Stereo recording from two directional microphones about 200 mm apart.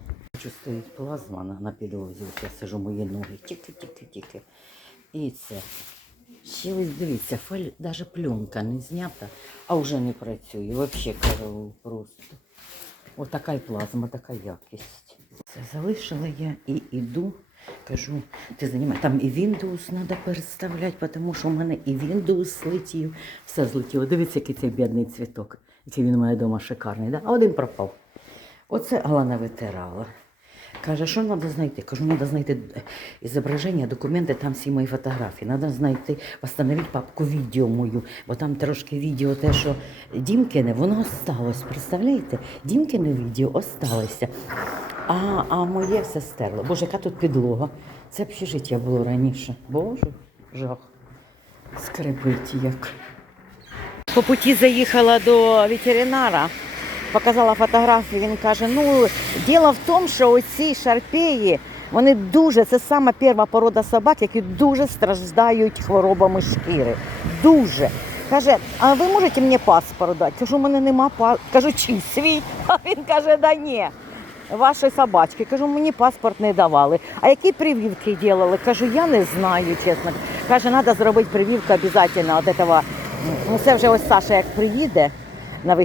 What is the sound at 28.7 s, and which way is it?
A woman's voice, 25° right (ahead or behind).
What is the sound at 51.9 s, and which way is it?
A woman's voice, 20° right (ahead or behind).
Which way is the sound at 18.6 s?
40° right (ahead or behind).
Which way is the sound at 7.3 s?
5° left (ahead or behind).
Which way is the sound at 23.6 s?
20° right (ahead or behind).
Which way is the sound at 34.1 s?
40° right (ahead or behind).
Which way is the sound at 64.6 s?
15° right (ahead or behind).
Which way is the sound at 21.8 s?
40° right (ahead or behind).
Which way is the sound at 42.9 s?
25° right (ahead or behind).